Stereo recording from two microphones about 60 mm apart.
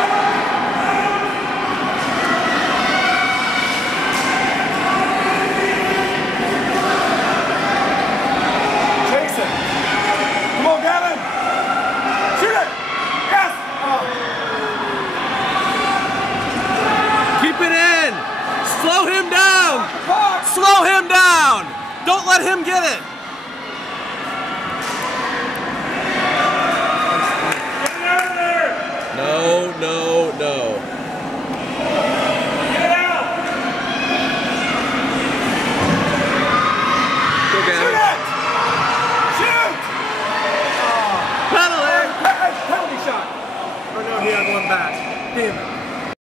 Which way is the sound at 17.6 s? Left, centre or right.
Centre.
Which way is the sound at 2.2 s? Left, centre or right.
Centre.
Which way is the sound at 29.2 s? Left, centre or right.
Centre.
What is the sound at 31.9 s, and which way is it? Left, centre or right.
Vehicle, centre.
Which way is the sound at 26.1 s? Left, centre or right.
Centre.